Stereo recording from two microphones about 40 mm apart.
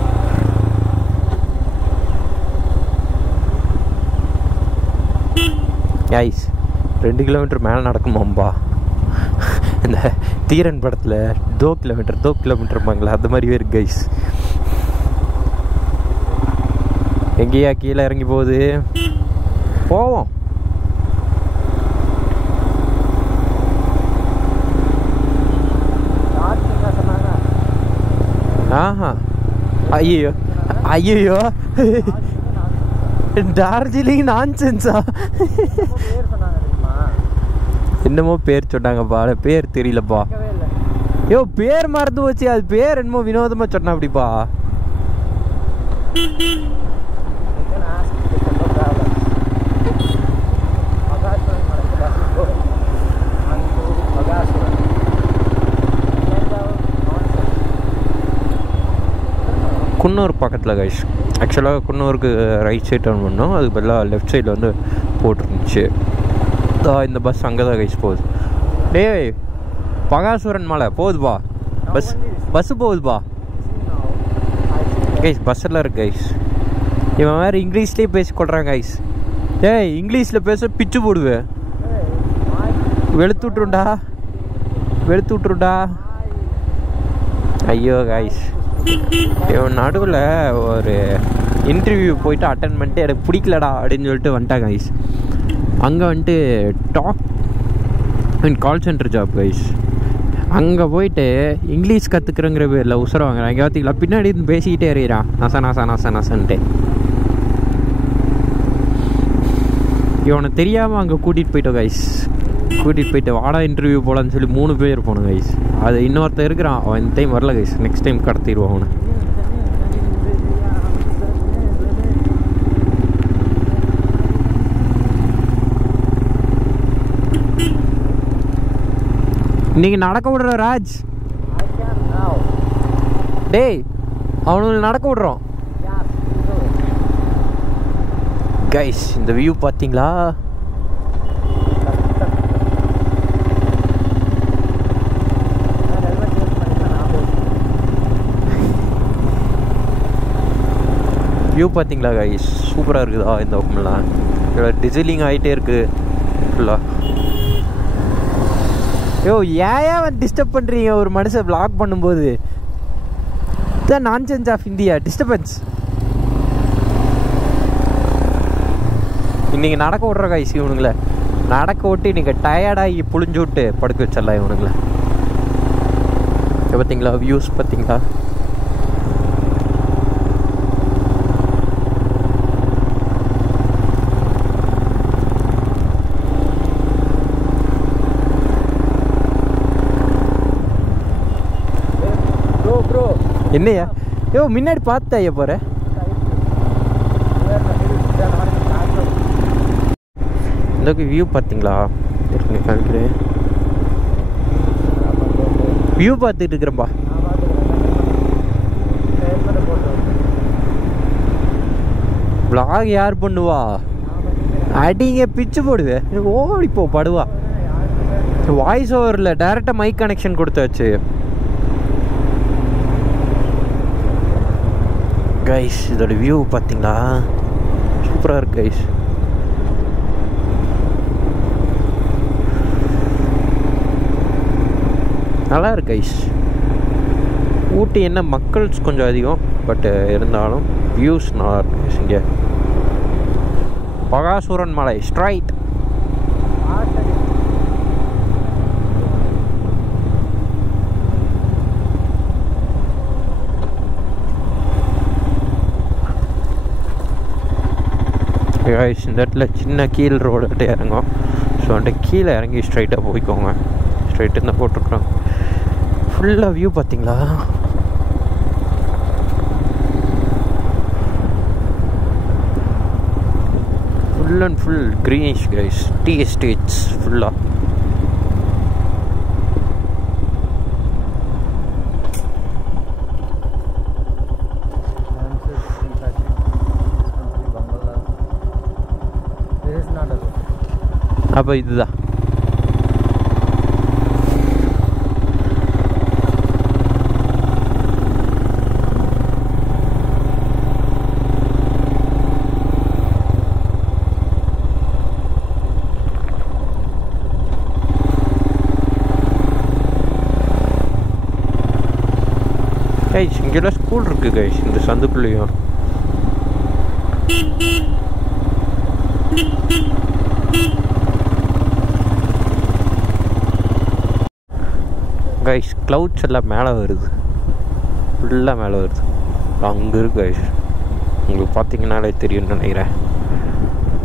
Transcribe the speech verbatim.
Ice ரெண்டு kilometre மேலே நடக்குமாம்பா. இந்த தீரன் படத்தில் தோ கிலோமீட்டர் தோ கிலோமீட்டர் இருப்பாங்களா, அது மாதிரியே இருக்கு கைஸ். எங்கேயா கீழே இறங்கி போகுது, போவோம். ஆஹா ஐயோ ஐயோ டார்ஜிலிங் நான்சென்ஸா? என்னமோ பேர் சொன்னாங்கப்பா, பேர் தெரியலப்பா. ஐயோ பேர் மறந்து போச்சு, அது பேர் என்னமோ வினோதமா சொன்னா அப்படிப்பா. குன்னூர் பக்கத்தில் கைஸ். ஆக்சுவலாக குன்னூருக்கு ரைட் சைட் டர்ன் பண்ணோம், அதுக்கு பதிலாக லெஃப்ட் சைடில் வந்து போட்டிருந்துச்சு. இந்த பஸ் அங்கே தான் கைஸ் போகுது. டே பகாசுரன் மலை போகுதுப்பா, பஸ் பஸ்ஸு போகுதுப்பா கைஸ். பஸ்ஸெல்லாம் இருக்கு கைஸ். இவன் வேறு இங்கிலீஷ்லேயே பேசி கொள்கிறான் கைஸ். ஏய் இங்கிலீஷில் பேச பிச்சு போடுவேன், வெளுத்து விட்ருண்டா வெளுத்து விட்ருண்டா. ஐயோ கைஸ், இவன் நடுவில் ஒரு இன்டர்வியூ போயிட்டு அட்டன் பண்ணிட்டு எனக்கு பிடிக்கலடா அப்படின்னு சொல்லிட்டு வந்துட்டான் கைஸ். அங்கே வந்துட்டு டாக் மீன் கால் சென்டர் ஜாப் கைஸ். அங்கே போயிட்டு இங்கிலீஷ் கற்றுக்குறங்கிற பேரில் உசர வாங்குறான். இங்கே பார்த்தீங்களா பின்னாடி இருந்து பேசிக்கிட்டே இருக்கிறான், நசா நசா நசா நசன்ட்டு. இவனை தெரியாமல் அங்கே கூட்டிகிட்டு போயிட்டோம் கைஸ். கூட்டிகிட்டு போயிட்டு வாடா இன்டர்வியூ போகலான்னு சொல்லி மூணு பேர் போனோம் கைஸ். அது இன்னொருத்தர் இருக்கிறான், அவன் இந்த டைம் வரல கைஸ், நெக்ஸ்ட் டைம் கடத்திடுவான் அவனை. இன்னைக்கு நடக்க விடுற ராஜ், டேய் அவனுக்கு நடக்க விடுறோம் கைஸ். இந்த வியூ பார்த்தீங்களா? வியூ பார்த்தீங்களா கைஸ், சூப்பராக இருக்குதா இந்த பக்கமெல்லாம். டிசிலிங் ஆகிட்டே இருக்குது ஃபுல்லாக. யோ ஏன் ஏன் டிஸ்டர்ப் பண்ணுறீங்க ஒரு மனுஷன் வ்ளாக் பண்ணும்போது? த நான்சென்ஸ் ஆஃப் இந்தியா, டிஸ்டர்பன்ஸ். இன்றைக்கி நடக்க விட்ற கைஸ், இவனுங்கள நடக்க விட்டு நீங்கள் டயர்டாகி புளி செஞ்சு விட்டு படுக்க வச்சிடலாம் இவனுங்கள. பார்த்தீங்களா வியூஸ் பார்த்தீங்களா? என்னையா யோ முன்னாடி பார்த்தா ஐயா போற இந்த வியூ பார்த்தீங்களா? காமிக்கிறேன் வியூ பார்த்துட்டு இருக்கிறேன்பா. விளாக் யார் பண்ணுவா? அடிங்க பிச்சு போடுவேன் ஓடி போ படுவா. வாய்ஸ் ஓவரில் டைரெக்டாக மைக் கனெக்ஷன் கொடுத்தாச்சு கைஸ். இதோட வியூ பார்த்தீங்களா? சூப்பராக இருக்கு கைஸ். நல்லா இருக்கு கைஸ். ஊட்டி என்ன மக்கள்ஸ் கொஞ்சம் அதிகம், பட்டு இருந்தாலும் வியூஸ் நல்லா இருக்கு கைஸ். இங்கே பகாசூரன் மலை ஸ்ட்ரைட். கைஸ் இந்த இடத்துல சின்ன கீழ் ரோடு இறங்கும். ஸோ வந்துட்டு கீழே இறங்கி ஸ்ட்ரைட்டாக போய்க்கோங்க. ஸ்ட்ரைட்டு இருந்தால் போட்டிருக்குறோம். ஃபுல்லாக வியூ பார்த்தீங்களா? Full and full greenish guys. Tea estates ஃபுல்லாக. அப்போ இதுதான் கைஸ். இங்கெல்லாம் ஸ்கூல் இருக்குது கைஸ் இந்த சந்துக்குள்ளேயும். கைஸ் க்ளவுட்ஸ் எல்லாம் மேலே வருது, ஃபுல்லாக மேலே வருது. அங்கே இருக்கு கைஸ், உங்களுக்கு பார்த்தீங்கன்னாலே தெரியும்னு நினைக்கிறேன்.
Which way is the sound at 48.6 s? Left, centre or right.
Centre.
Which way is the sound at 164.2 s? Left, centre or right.
Centre.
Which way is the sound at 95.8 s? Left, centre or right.
Centre.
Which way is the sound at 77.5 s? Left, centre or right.
Centre.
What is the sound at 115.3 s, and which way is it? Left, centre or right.
Speech, centre.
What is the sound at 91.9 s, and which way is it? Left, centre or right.
Speech, centre.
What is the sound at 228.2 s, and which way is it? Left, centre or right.
Speech, centre.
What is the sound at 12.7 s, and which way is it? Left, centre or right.
Speech, centre.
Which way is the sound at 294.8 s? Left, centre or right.
Centre.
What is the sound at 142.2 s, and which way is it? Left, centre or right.
Vehicle, right.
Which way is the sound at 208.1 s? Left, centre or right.
Centre.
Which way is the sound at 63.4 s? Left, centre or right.
Centre.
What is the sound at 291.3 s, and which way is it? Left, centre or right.
Speech, centre.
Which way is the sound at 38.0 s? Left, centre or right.
Centre.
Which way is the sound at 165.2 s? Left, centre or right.
Centre.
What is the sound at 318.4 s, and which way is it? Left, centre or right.
Vehicle, centre.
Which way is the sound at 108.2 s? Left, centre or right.
Centre.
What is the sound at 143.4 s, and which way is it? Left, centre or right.
Vehicle, centre.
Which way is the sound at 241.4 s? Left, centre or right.
Centre.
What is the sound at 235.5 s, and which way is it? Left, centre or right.
Speech, centre.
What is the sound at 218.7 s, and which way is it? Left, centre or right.
Speech, centre.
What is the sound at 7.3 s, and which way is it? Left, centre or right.
Speech, right.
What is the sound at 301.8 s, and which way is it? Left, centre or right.
Vehicle, centre.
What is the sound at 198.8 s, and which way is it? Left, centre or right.
Vehicle, right.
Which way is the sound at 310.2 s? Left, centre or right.
Centre.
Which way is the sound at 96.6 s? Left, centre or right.
Centre.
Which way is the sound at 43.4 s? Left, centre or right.
Centre.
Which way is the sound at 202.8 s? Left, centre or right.
Centre.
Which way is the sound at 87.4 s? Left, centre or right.
Centre.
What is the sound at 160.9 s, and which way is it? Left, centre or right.
Speech, centre.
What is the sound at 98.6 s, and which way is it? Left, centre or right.
Speech, centre.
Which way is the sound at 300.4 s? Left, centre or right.
Left.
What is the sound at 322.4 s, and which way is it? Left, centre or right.
Vehicle, right.